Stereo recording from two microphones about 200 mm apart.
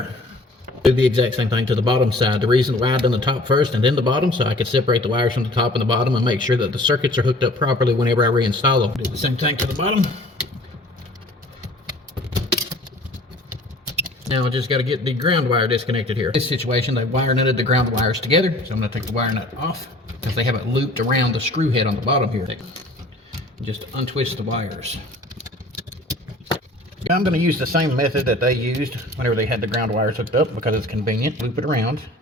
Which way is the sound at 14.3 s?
25° right (ahead or behind).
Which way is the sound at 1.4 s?
25° right (ahead or behind).